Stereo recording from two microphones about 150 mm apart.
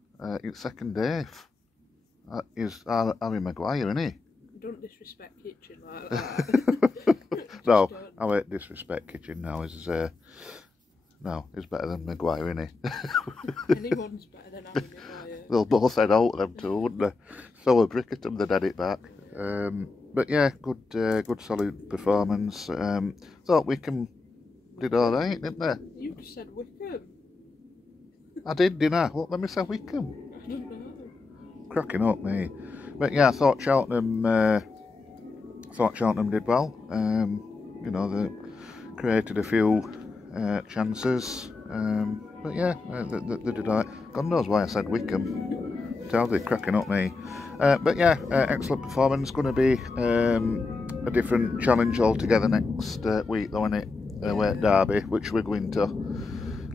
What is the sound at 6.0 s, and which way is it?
Speech, centre (ahead or behind).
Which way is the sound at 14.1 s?
90° left.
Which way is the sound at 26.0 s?
90° left.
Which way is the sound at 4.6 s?
75° left (ahead or behind).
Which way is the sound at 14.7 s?
Centre (ahead or behind).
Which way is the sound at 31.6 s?
10° right (ahead or behind).